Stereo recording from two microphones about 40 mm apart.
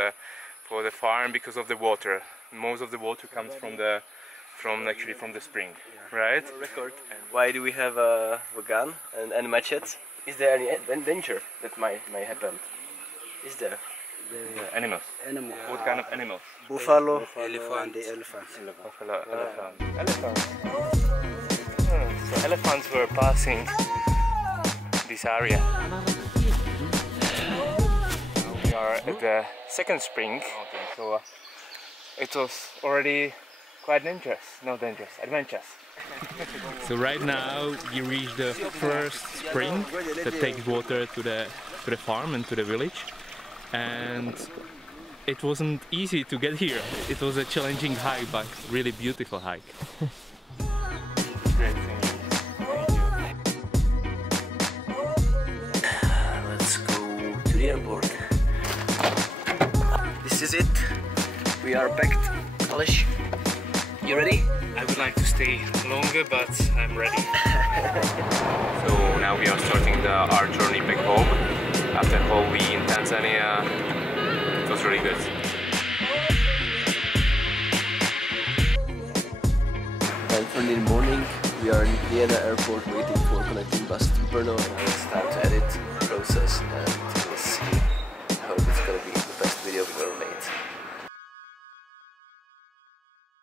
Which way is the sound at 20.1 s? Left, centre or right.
Centre.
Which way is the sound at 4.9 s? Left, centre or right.
Centre.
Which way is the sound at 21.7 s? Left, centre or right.
Centre.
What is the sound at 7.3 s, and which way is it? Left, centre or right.
Speech, centre.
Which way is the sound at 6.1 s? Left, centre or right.
Right.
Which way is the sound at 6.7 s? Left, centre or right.
Centre.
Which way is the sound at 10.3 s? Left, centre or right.
Centre.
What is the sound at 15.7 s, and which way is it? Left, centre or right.
Speech, right.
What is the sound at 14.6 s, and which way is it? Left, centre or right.
Speech, right.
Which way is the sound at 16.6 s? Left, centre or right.
Centre.